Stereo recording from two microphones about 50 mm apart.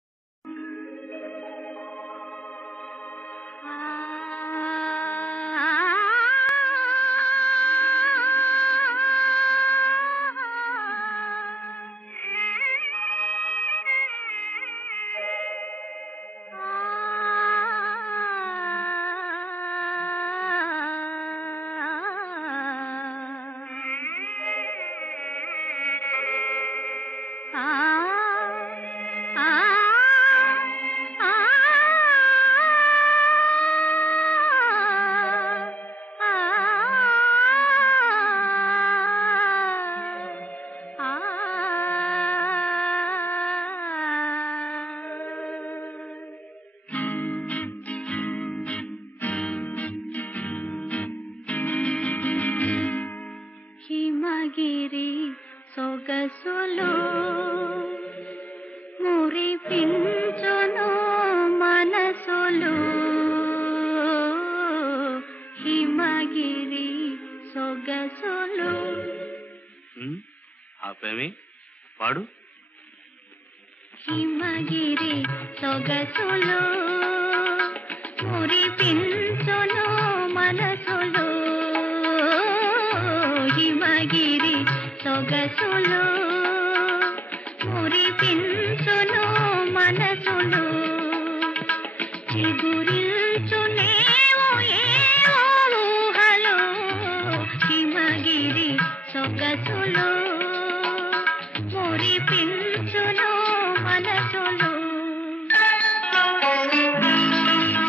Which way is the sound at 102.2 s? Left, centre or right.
Left.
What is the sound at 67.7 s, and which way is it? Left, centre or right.
Music, centre.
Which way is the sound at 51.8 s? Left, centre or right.
Left.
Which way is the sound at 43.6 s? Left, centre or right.
Left.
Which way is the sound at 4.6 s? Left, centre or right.
Centre.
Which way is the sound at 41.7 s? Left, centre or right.
Left.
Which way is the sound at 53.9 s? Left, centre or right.
Centre.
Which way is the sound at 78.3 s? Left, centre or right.
Left.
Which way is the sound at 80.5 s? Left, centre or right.
Left.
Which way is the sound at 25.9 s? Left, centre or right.
Left.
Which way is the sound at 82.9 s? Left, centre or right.
Left.